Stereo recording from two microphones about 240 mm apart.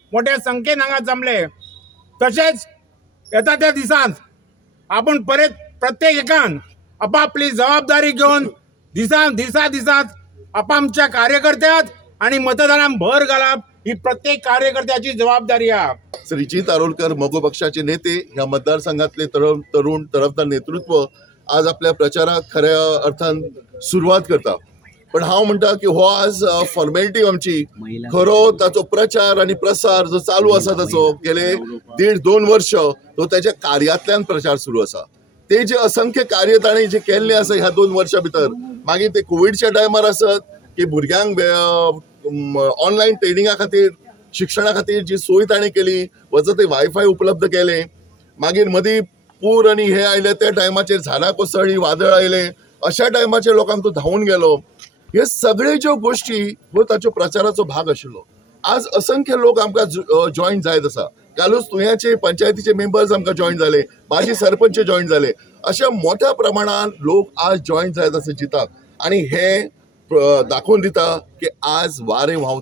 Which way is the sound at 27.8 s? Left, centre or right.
Centre.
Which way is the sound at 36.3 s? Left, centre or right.
Centre.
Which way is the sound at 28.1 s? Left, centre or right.
Centre.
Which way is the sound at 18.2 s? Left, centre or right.
Centre.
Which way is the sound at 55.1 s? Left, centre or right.
Centre.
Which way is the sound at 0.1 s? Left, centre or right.
Centre.